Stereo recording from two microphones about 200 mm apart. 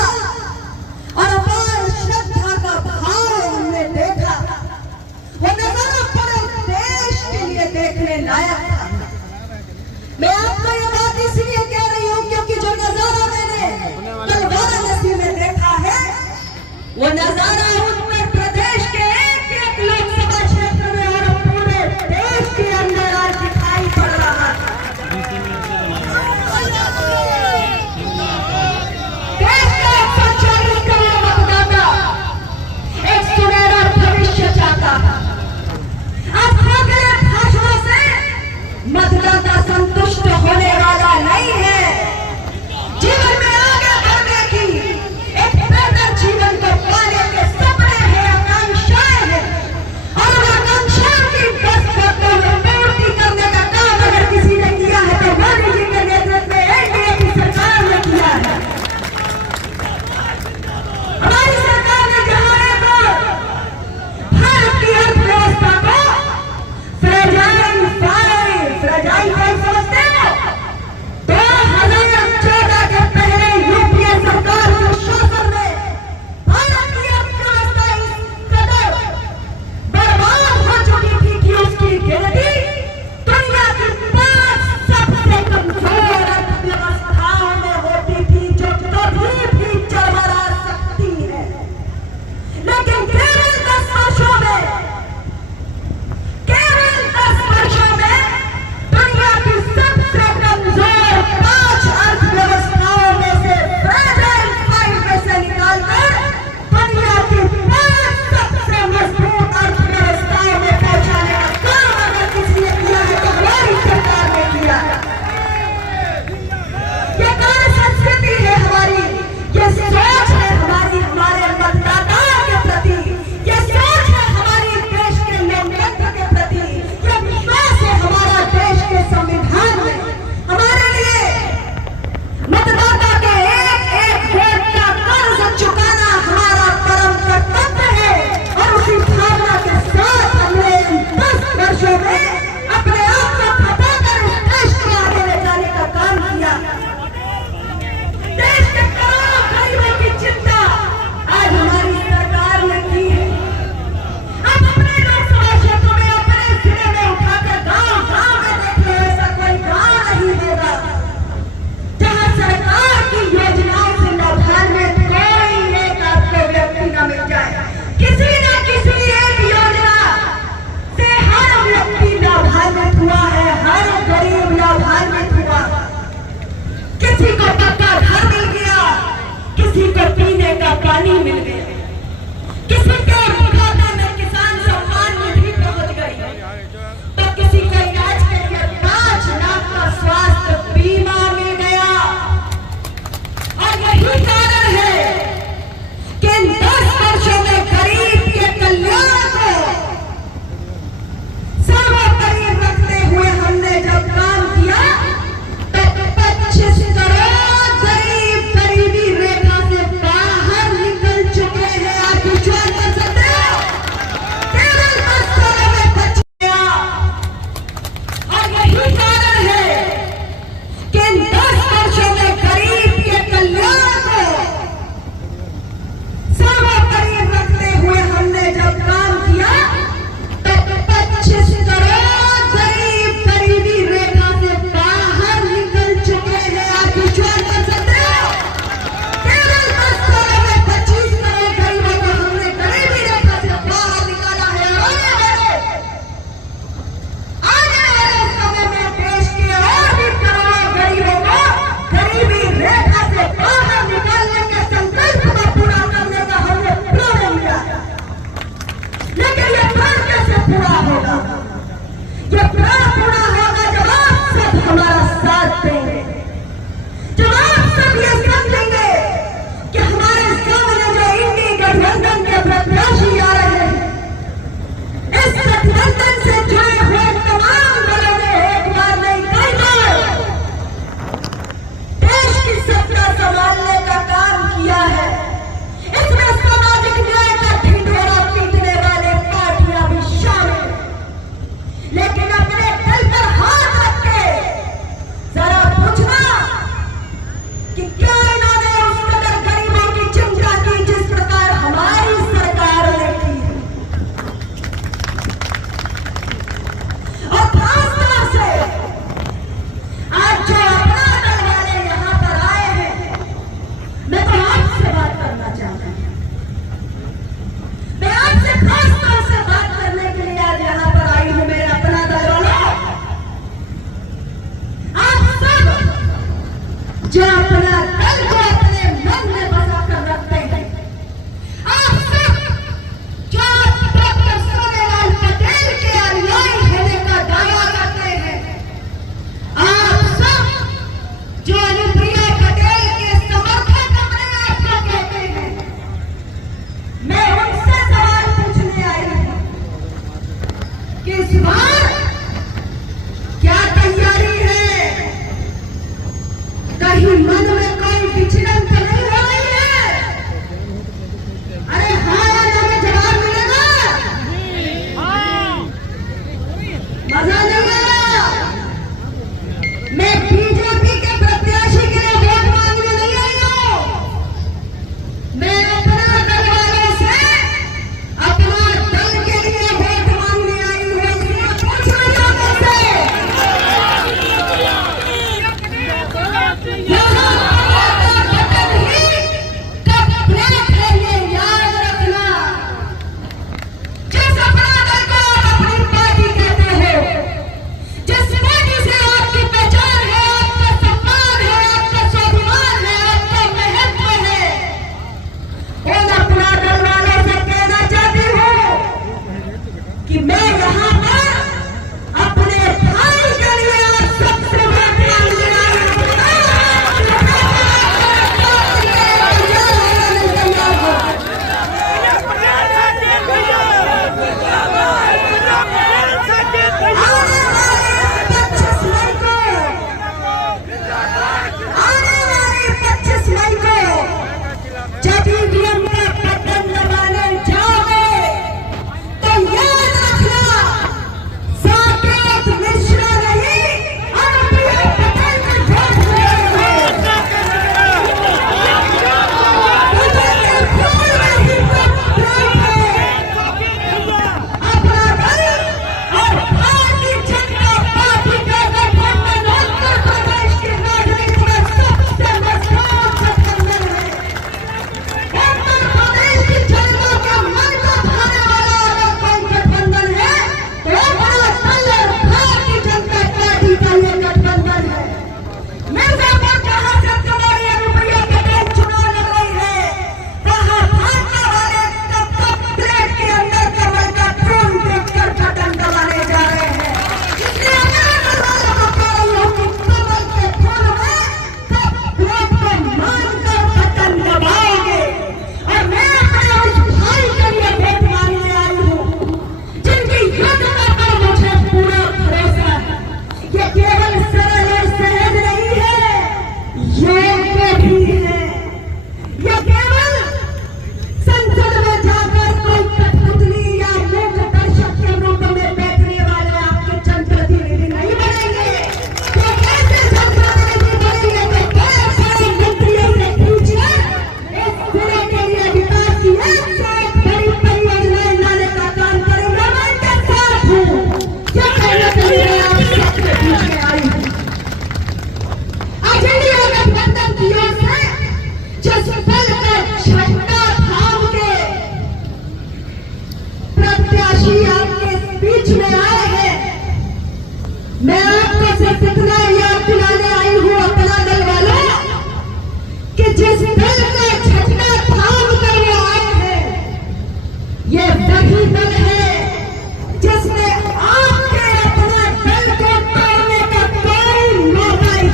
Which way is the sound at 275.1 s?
60° right (ahead or behind).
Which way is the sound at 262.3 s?
60° right (ahead or behind).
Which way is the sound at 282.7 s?
65° right (ahead or behind).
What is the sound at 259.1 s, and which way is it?
Music, 60° right (ahead or behind).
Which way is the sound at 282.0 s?
65° right (ahead or behind).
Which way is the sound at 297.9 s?
65° right (ahead or behind).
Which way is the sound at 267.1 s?
60° right (ahead or behind).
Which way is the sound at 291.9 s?
60° right (ahead or behind).